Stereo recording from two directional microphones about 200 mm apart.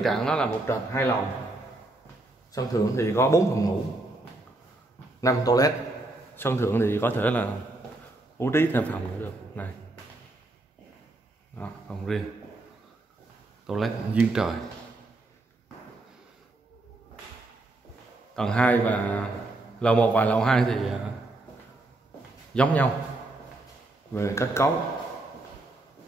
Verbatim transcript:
Trạng nó là một trệt hai lầu, sân thượng thì có bốn phòng ngủ, năm toilet. Sân thượng thì có thể là bố trí thêm phòng nữa được này. Đó, phòng riêng, toilet riêng trời. Tầng hai và lầu một và lầu hai thì giống nhau về kết cấu.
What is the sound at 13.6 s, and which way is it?
A man's voice, centre (ahead or behind).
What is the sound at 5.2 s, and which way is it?
A man's voice, 20° left (ahead or behind).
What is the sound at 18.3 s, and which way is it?
A man's voice, 5° left (ahead or behind).